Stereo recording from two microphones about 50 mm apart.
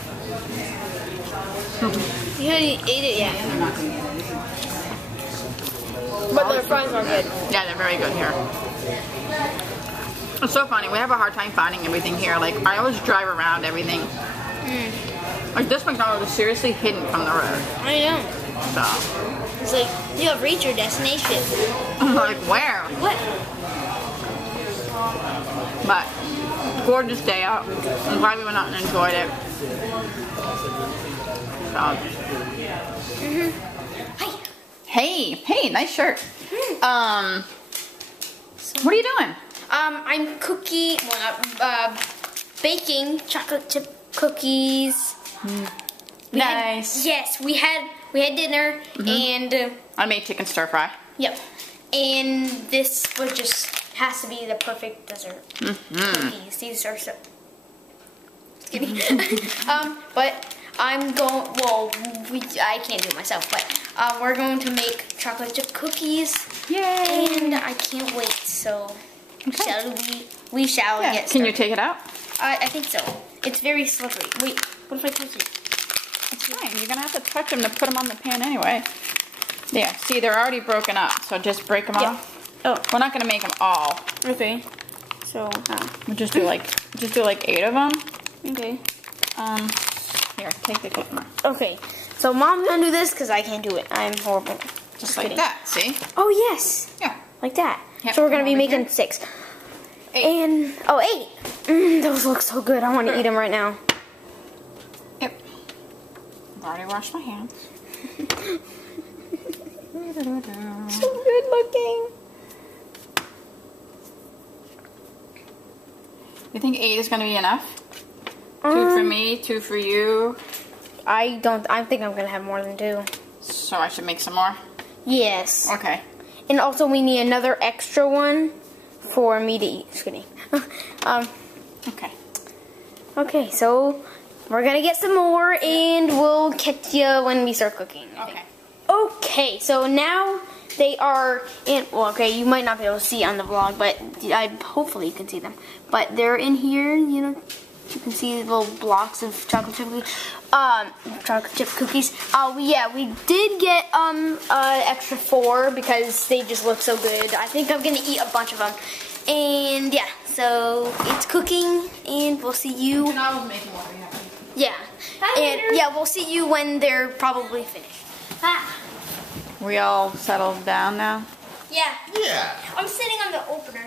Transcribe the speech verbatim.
You haven't ate it yet. I'm not going to eat it. But the fries are good. Yeah, they're very good here. It's so funny. We have a hard time finding everything here. Like, I always drive around everything. Mm. Like, this McDonald's is seriously hidden from the road. I know. So. It's like, you have reached your destination. I'm like, where? What? But, gorgeous day out. I'm glad we went out and enjoyed it. So. Mm-hmm. Hey, hey, nice shirt. Mm. Um, what are you doing? Um, I'm cookie, well, uh, baking chocolate chip cookies. Mm. Nice. Had, yes, we had we had dinner mm-hmm. and uh, I made chicken stir fry. Yep. And this was just has to be the perfect dessert. Mm-hmm. Cookies. These are so. Just kidding. um, but. I'm going, well, we, I can't do it myself, but uh, we're going to make chocolate chip cookies. Yay! And I can't wait, so okay. shall we, we shall yeah. get started. Can you take it out? Uh, I think so. It's very slippery. Wait, what if I touch it? It's fine. You're going to have to touch them to put them on the pan anyway. Yeah, see, they're already broken up, so just break them yeah. off. Oh. We're not going to make them all. Okay. So, uh, we'll just do like, just do like eight of them. Okay. Um... Here, take the customer. Okay, so Mom's gonna do this because I can't do it. I'm horrible. Just, Just like kidding. that, see? Oh, yes. Yeah. Like that. Yep. So we're gonna be making here. six. Eight. And, oh, eight. Mm, those look so good. I want to eat them right now. Yep. I've already washed my hands. So good looking. You think eight is gonna be enough? Two um, for me, two for you. I don't, I think I'm going to have more than two. So I should make some more? Yes. Okay. And also we need another extra one for me to eat. Just kidding. um, okay. Okay, so we're going to get some more and we'll catch you when we start cooking. Okay. Okay, so now they are in, well, okay, you might not be able to see on the vlog, but I hopefully you can see them. But they're in here, you know. You can see the little blocks of chocolate chip cookies. Um, chocolate chip cookies. Uh, we, yeah, we did get um uh, extra four because they just look so good. I think I'm gonna eat a bunch of them. And yeah, so it's cooking, and we'll see you. And I was making more. Yeah, and yeah, we'll see you when they're probably finished. Ah. We all settled down now. Yeah. Yeah. I'm sitting on the opener.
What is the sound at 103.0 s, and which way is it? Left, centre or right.
A woman's voice, centre.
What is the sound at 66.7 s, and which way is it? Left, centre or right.
Speech, centre.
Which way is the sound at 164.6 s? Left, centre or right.
Centre.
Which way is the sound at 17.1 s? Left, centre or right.
Centre.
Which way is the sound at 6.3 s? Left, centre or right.
Right.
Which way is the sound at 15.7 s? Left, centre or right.
Left.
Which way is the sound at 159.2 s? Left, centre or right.
Centre.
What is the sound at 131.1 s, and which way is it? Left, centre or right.
Speech, centre.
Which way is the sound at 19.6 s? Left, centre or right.
Centre.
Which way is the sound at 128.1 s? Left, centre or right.
Right.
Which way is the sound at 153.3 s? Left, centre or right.
Centre.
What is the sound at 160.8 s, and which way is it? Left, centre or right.
Speech, centre.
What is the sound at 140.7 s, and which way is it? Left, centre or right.
A woman's voice, centre.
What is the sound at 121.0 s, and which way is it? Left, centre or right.
A woman's voice, centre.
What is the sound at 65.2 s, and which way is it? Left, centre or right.
Speech, centre.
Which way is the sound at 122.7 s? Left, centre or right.
Centre.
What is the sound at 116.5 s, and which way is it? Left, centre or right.
A woman's voice, left.